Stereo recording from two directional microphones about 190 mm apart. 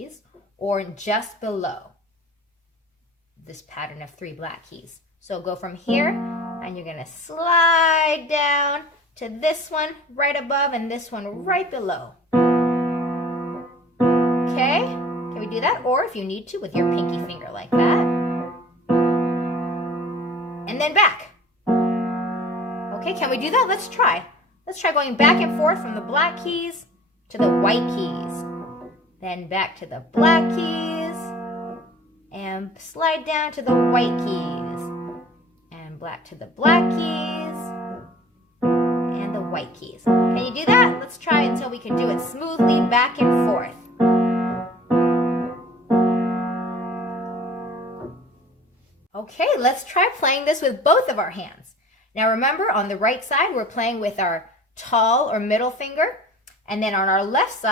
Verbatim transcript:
or just below this pattern of three black keys. So go from here and you're gonna slide down to this one right above and this one right below. Okay, can we do that? Or if you need to, with your pinky finger like that. And then back. Okay, can we do that? Let's try. Let's try going back and forth from the black keys to the white keys. Then back to the black keys. And slide down to the white keys. And back to the black keys. And the white keys. Can you do that? Let's try until we can do it smoothly back and forth. Okay, let's try playing this with both of our hands. Now remember, on the right side, we're playing with our tall or middle finger. And then on our left side,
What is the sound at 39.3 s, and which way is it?
Music, 40° left (ahead or behind).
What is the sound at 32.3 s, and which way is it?
A woman's voice, 40° left (ahead or behind).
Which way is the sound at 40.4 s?
40° left (ahead or behind).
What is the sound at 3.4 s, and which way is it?
Speech, 40° left (ahead or behind).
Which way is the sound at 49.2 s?
40° left (ahead or behind).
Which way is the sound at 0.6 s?
40° left (ahead or behind).